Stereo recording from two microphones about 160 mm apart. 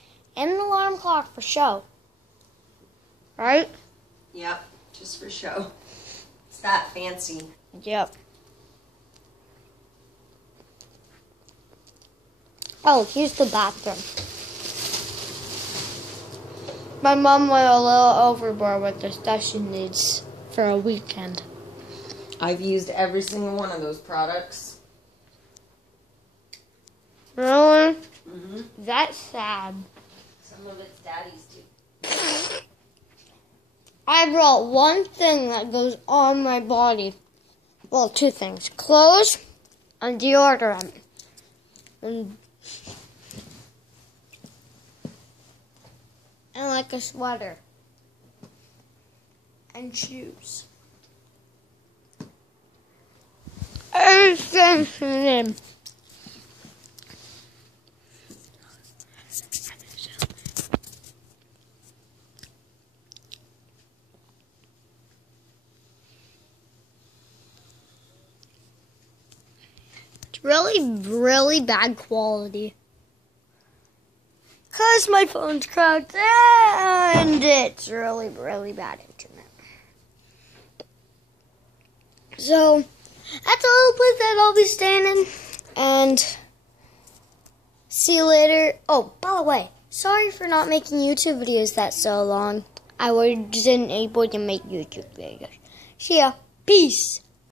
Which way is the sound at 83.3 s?
20° left (ahead or behind).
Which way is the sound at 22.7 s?
25° left (ahead or behind).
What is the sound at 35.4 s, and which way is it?
Speech, 80° left.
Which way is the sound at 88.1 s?
25° left (ahead or behind).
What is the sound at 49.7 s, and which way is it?
Speech, 20° left (ahead or behind).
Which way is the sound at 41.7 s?
35° left (ahead or behind).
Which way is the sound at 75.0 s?
5° left (ahead or behind).